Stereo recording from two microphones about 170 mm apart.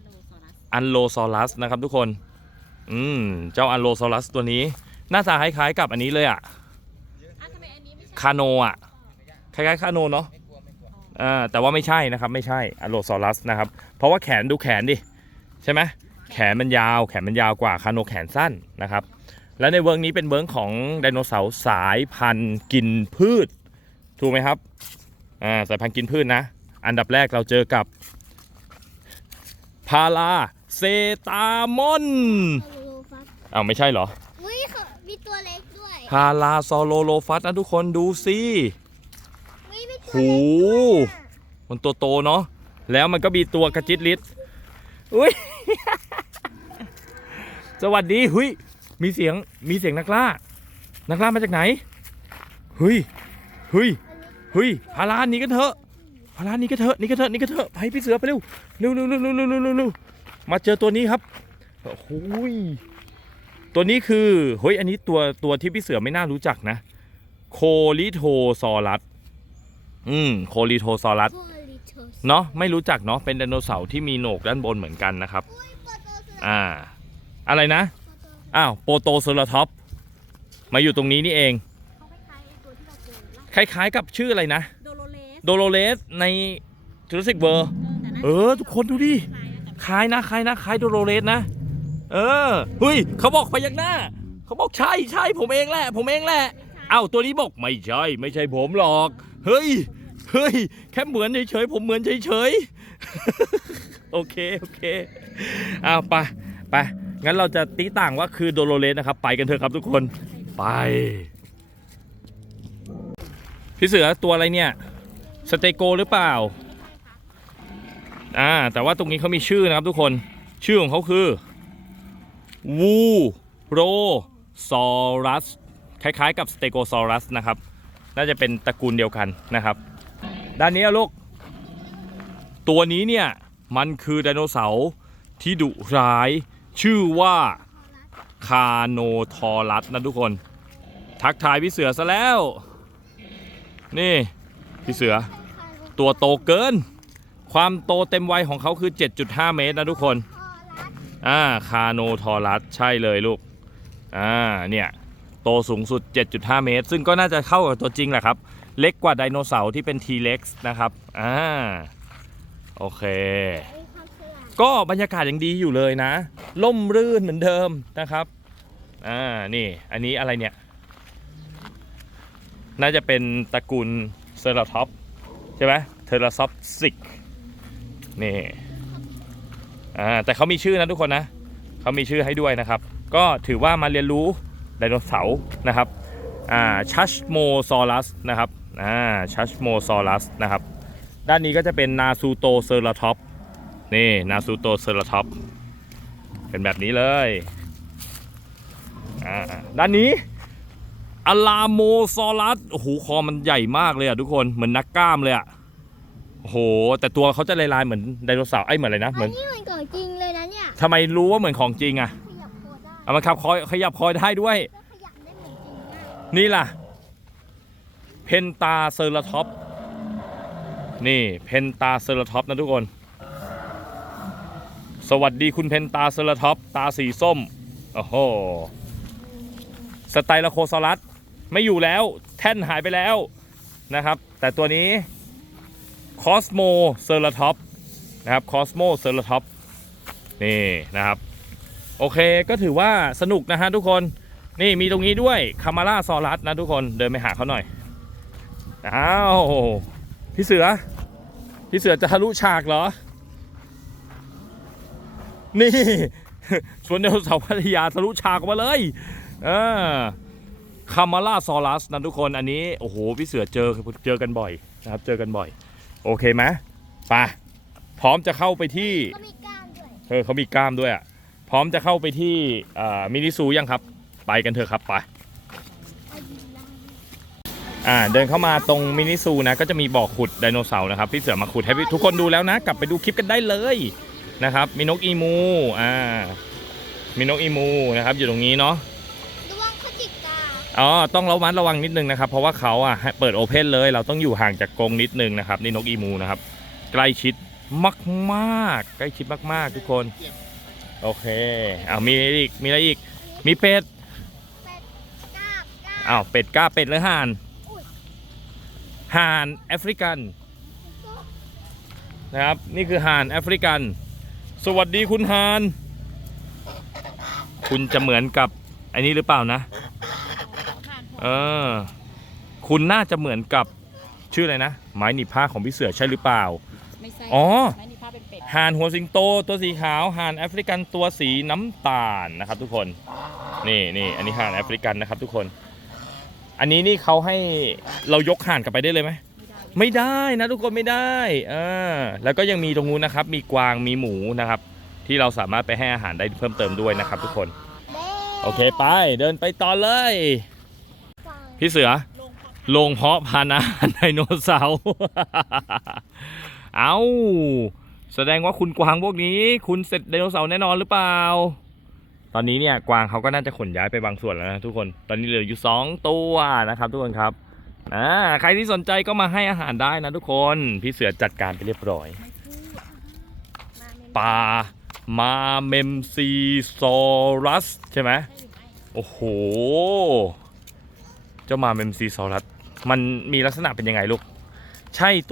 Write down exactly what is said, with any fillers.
อันโลซอรัสนะครับทุกคนอืมเจ้าอันโลซอรัสตัวนี้หน้าตาคล้ายๆกับอันนี้เลยอ่ะคาโนอ่ะคล้ายๆคาโนเนาะอ่าแต่ว่าไม่ใช่นะครับไม่ใช่อันโลซอรัสนะครับเพราะว่าแขนดูแขนดิใช่ไหมแขนมันยาวแขนมันยาวกว่าคาโนแขนสั้นนะครับและในเวิร์กนี้เป็นเวิร์กของไดโนเสาร์สายพันธุ์กินพืชถูกไหมครับอ่าสายพันธุ์กินพืชนะอันดับแรกเราเจอกับพาราเซตามอนอ้าวไม่ใช่เหรออุ้ยมีตัวเล็กด้วยพาราซอโลโลฟัสนะทุกคนดูสิหูมันตัวโตเนาะแล้วมันก็มีตัวกระจิตลิดอุ้ย สวัสดีหุยมีเสียงมีเสียงนักล่านักล่ามาจากไหนเฮ้ยเฮ้ยเฮ้ยพาราหนีกันเถอะพาราหนีกันเถอะหนีกันเถอะหนีกันเถอะไปพี่เสือไปเร็วเร็วเร็วเร็วเร็วเร็วเร็วเร็วมาเจอตัวนี้ครับโอ้โหตัวนี้คือเฮ้ยอันนี้ตัวตัวที่พี่เสือไม่น่ารู้จักนะโคลิโทซอรัสอืมโคลิโทซอรัสเนาะไม่รู้จักเนาะเป็นไดโนเสาร์ที่มีโหนกด้านบนเหมือนกันนะครับอ่าอะไรนะอ้าวโปโตเซราทอปมาอยู่ตรงนี้นี่เองคล้ายๆกับชื่ออะไรนะโดโลเลสในจูราสสิกเวิลด์เออทุกคนดูดิคล้ายนะคล้ายนะคล้ายโดโลเลสนะเออเฮ้ยเขาบอกพยักหน้าเขาบอกใช่ใช่ผมเองแหละผมเองแหละอ้าวตัวนี้บอกไม่ใช่ไม่ใช่ผมหรอกเฮ้ยเฮ้ยแค่เหมือนเฉยๆผมเหมือนเฉยๆโอเคโอเคอ้าวไปไปงั้นเราจะตีต่างว่าคือโดโลเลสนะครับไปกันเถอะครับทุกคนไปพี่เสือตัวอะไรเนี่ยสเตโกหรือเปล่าอ่าแต่ว่าตรงนี้เขามีชื่อนะครับทุกคนชื่อของเขาคือวูโรซอรัสคล้ายๆกับสเตโกซอรัสนะครับน่าจะเป็นตระกูลเดียวกันนะครับด้านนี้ลูกตัวนี้เนี่ยมันคือไดโนเสาร์ที่ดุร้ายชื่อว่าคาโนทอรัสนะทุกคนทักทายพี่เสือซะแล้วนี่พี่เสือตัวโตเกินความโตเต็มวัยของเขาคือ เจ็ดจุดห้า เมตรนะทุกคนอ่าคาโนทอรัสใช่เลยลูกอ่าเนี่ยโตสูงสุด เจ็ดจุดห้า เมตรซึ่งก็น่าจะเข้ากับตัวจริงแหละครับเล็กกว่าไดโนเสาร์ที่เป็น ที เร็กซ์ นะครับอ่าโอเคก็บรรยากาศยังดีอยู่เลยนะล่มรื่นเหมือนเดิมนะครับอ่านี่อันนี้อะไรเนี่ยน่าจะเป็นตระกูลเซราทอปใช่ไหมเทราซอปซิกนี่อ่าแต่เขามีชื่อนะทุกคนนะเขามีชื่อให้ด้วยนะครับก็ถือว่ามาเรียนรู้ไดโนเสาร์นะครับอ่าชัชโมซอรัสนะครับอ่าชัชโมซอรัสนะครับด้านนี้ก็จะเป็นนาซูโตเซราทอปนี่นาซูโตเซราทอปเป็นแบบนี้เลยอ่าด้านนี้อลาโมซอรัสโอ้โหคอมันใหญ่มากเลยอ่ะทุกคนเหมือนนักกล้ามเลยอ่ะ โหแต่ตัวเขาจะลายๆเหมือนไดโนเสาร์ไอ้เหมือนอะไรนะเหมือนนี่เหมือนของจริงเลยนะเนี่ยทำไมรู้ว่าเหมือนของจริงอ่ะเอามันขับคอยขยับคอยได้ด้วยนี่ล่ะเพนตาเซอร์ท็อปนี่เพนตาเซอร์ท็อปนะทุกคนสวัสดีคุณเพนตาเซอร์ท็อปตาสีส้มโอ้โหสไตลโคซอรัสไม่อยู่แล้วแท่นหายไปแล้วนะครับแต่ตัวนี้คอสโมเซอร์ท็อปนะครับคอสโมเซอร์ท็อปนี่นะครับโอเคก็ถือว่าสนุกนะฮะทุกคนนี่มีตรงนี้ด้วยคามาร่าซอรัสนะทุกคนเดินไปหาเขาหน่อยอ้าวพี่เสือพี่เสือจะทะลุฉากเหรอนี่สวนไดโนเสาร์พัทยาทะลุฉากมาเลยเออคามาร่าซอรัสนะทุกคนอันนี้โอ้โหพี่เสือเจอเจอกันบ่อยนะครับเจอกันบ่อยโอเคไหมไปพร้อมจะเข้าไปที่เขามีกล้ามด้วยเออเขามีกล้ามด้วยอ่ะพร้อมจะเข้าไปที่มินิซูยังครับไปกันเถอะครับไปอ่าเดินเข้ามาตรงมินิซูนะก็จะมีบ่อขุดไดโนเสาร์นะครับพี่เสือมาขุดให้ทุกคนดูแล้วนะกลับไปดูคลิปกันได้เลยนะครับมีนกอีมูอ่ามีนกอีมูนะครับอยู่ตรงนี้เนาะระวังเขาจิกตาอ๋อต้องระมัดระวังนิดนึงนะครับเพราะว่าเขาอ่ะเปิดโอเพนเลยเราต้องอยู่ห่างจากกรงนิดนึงนะครับนี่นกอีมูนะครับใกล้ชิดมากๆใกล้ชิดมากๆทุกคนโอเคอ้าวมีอะไรอีกมีอะไรอีกมีเป็ดเป็ดกาบอ้าวเป็ดกาบเป็ดหรือห่านห่านแอฟริกันนะครับนี่คือห่านแอฟริกันสวัสดีคุณห่านคุณจะเหมือนกับอันนี้หรือเปล่านะเออคุณน่าจะเหมือนกับชื่ออะไรนะไม้หนีบผ้าของพี่เสือใช่หรือเปล่าไม่ใช่อ๋อห่านหัวสิงโตตัวสีขาวห่านแอฟริกันตัวสีน้ำตาลนะครับทุกคนนี่นี่อันนี้ห่านแอฟริกันนะครับทุกคนอันนี้นี่เขาให้เรายกห่านกลับไปได้เลยไหมไม่ได้นะทุกคนไม่ได้อ่าแล้วก็ยังมีตรงนู้นนะครับมีกวางมีหมูนะครับที่เราสามารถไปให้อาหารได้เพิ่มเติมด้วยนะครับทุกคนโอเคไปเดินไปต่อเลยพี่เสือโรงเพาะพันธุ์อาหารไดโนเสาร์เอาแสดงว่าคุณกวางพวกนี้คุณเสร็จไดโนเสาร์แน่นอนหรือเปล่าตอนนี้เนี่ยกวางเขาก็น่าจะขนย้ายไปบางส่วนแล้วนะทุกคนตอนนี้เหลืออยู่สองตัวนะครับทุกคนครับนะใครที่สนใจก็มาให้อาหารได้นะทุกคนพี่เสือจัดการไปเรียบร้อยปลามาเมมซีซอรัสใช่ไหมโอ้โหเจ้ามาเมมซีซอรัสมันมีลักษณะเป็นยังไงลูกใช่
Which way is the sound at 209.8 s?
30° left (ahead or behind).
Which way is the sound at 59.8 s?
5° right (ahead or behind).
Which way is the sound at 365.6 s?
20° left (ahead or behind).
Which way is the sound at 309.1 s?
10° left (ahead or behind).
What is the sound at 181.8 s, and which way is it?
Speech, 5° left (ahead or behind).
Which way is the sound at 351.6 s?
Centre (ahead or behind).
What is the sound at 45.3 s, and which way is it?
Vehicle, 10° left (ahead or behind).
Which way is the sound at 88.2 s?
5° left (ahead or behind).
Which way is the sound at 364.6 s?
40° left (ahead or behind).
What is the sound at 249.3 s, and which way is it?
Speech, 10° left (ahead or behind).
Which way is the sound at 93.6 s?
10° right (ahead or behind).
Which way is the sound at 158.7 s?
5° left (ahead or behind).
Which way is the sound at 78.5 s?
10° left (ahead or behind).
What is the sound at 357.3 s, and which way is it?
Speech, 20° left (ahead or behind).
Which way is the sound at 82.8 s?
5° right (ahead or behind).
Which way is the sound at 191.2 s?
25° left (ahead or behind).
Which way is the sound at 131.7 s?
30° right (ahead or behind).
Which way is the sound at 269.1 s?
25° left (ahead or behind).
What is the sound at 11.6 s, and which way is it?
Speech, 5° left (ahead or behind).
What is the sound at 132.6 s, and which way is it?
Speech, 5° left (ahead or behind).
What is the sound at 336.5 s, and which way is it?
Speech, 20° left (ahead or behind).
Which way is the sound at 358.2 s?
10° left (ahead or behind).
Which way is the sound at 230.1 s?
10° left (ahead or behind).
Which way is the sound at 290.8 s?
10° left (ahead or behind).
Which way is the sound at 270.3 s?
Centre (ahead or behind).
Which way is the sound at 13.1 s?
10° left (ahead or behind).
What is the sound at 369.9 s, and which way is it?
Speech, 25° left (ahead or behind).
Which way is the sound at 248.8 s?
15° left (ahead or behind).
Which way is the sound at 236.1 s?
10° left (ahead or behind).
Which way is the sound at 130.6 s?
15° left (ahead or behind).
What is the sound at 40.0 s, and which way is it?
Speech, centre (ahead or behind).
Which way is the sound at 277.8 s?
10° left (ahead or behind).